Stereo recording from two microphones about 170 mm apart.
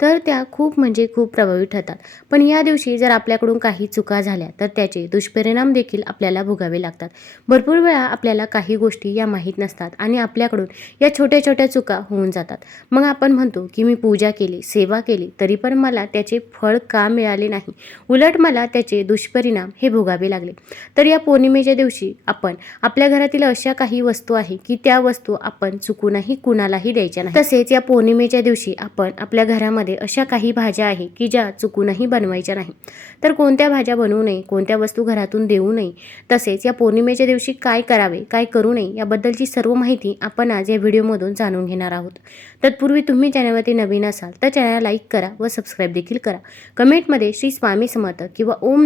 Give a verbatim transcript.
तर त्या खूप म्हणजे खूप प्रभावी ठरतात. पण या दिवशी जर आपल्याकडून काही चुका झाल्या तर त्याचे दुष्परिणाम देखील आपल्याला भोगावे लागतात. भरपूर वेळा आपल्याला काही गोष्टी या माहीत नसतात आणि आपल्याकडून या छोट्या छोट्या चुका होऊन जातात. मग आपण म्हणतो की मी पूजा केली, सेवा केली, तरी पण मला त्याचे फळ का मिळाले नाही, उलट मला त्याचे दुष्परिणाम हे भोगावे लागले. तर या पौर्णिमेच्या दिवशी आपण आपल्या घरातील अशा काही वस्तू आहे की त्या वस्तू आपण चुकूनही कुणालाही द्यायच्या नाही. तसेच या पौर्णिमेच्या दिवशी आपण आपल्या घरामध्ये अशा काही भाज्या आहे की ज्या चुकूनही बनवायच्या नाही. तर कोणत्या भाज्या बनवू नये, कोणत्या वस्तू घरातून देऊ नये, तसेच या पौर्णिमेच्या दिवशी काय करावे, काय करू नये याबद्दलची सर्व माहिती आपण आज या व्हिडिओमधून जाणून घेणार आहोत. तत्पूर्वी तुम्ही चॅनलवरती नवीन असाल तर चॅनल लाईक करा व सबस्क्राईब देखील करा. कमेंटमध्ये श्री स्वामी समर्थ किंवा ओम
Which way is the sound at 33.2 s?
15° left (ahead or behind).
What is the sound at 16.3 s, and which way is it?
A woman's voice, 15° left (ahead or behind).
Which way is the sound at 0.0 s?
15° left (ahead or behind).